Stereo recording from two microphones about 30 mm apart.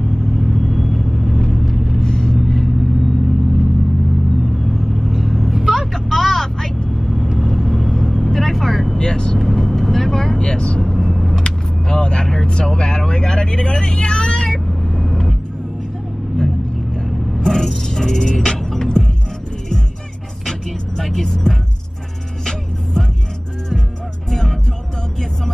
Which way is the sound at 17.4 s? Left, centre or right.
Centre.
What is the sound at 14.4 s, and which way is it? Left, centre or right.
Cat, centre.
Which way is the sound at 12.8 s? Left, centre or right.
Left.